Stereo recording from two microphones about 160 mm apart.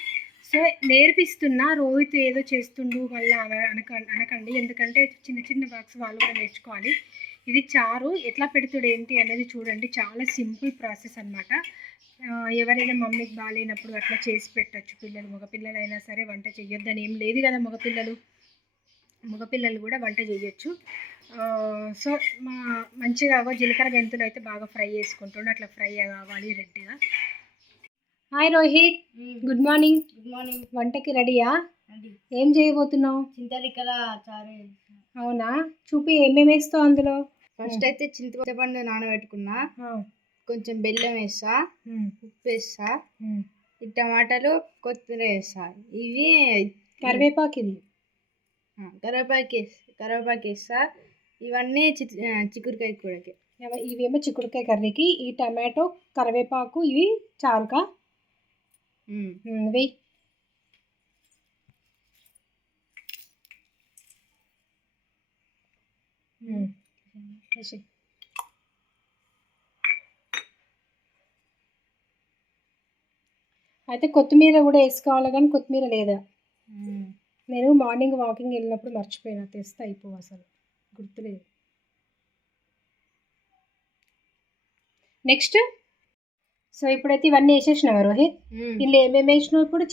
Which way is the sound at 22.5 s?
5° right (ahead or behind).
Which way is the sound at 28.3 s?
5° right (ahead or behind).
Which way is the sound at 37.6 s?
65° right (ahead or behind).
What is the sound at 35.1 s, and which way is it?
Speech, centre (ahead or behind).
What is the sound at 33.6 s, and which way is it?
A woman's voice, 20° right (ahead or behind).